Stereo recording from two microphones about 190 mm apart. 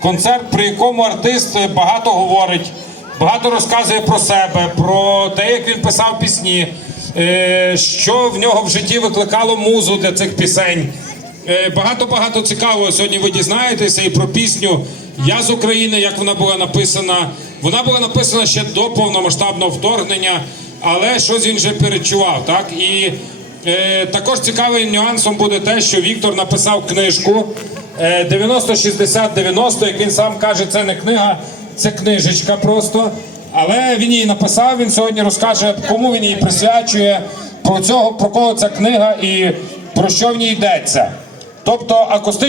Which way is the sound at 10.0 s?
60° right (ahead or behind).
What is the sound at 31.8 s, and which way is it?
A man's voice, 60° left (ahead or behind).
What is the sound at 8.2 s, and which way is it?
A man's voice, 45° right (ahead or behind).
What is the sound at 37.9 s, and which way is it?
Music, 20° right (ahead or behind).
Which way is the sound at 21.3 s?
55° right (ahead or behind).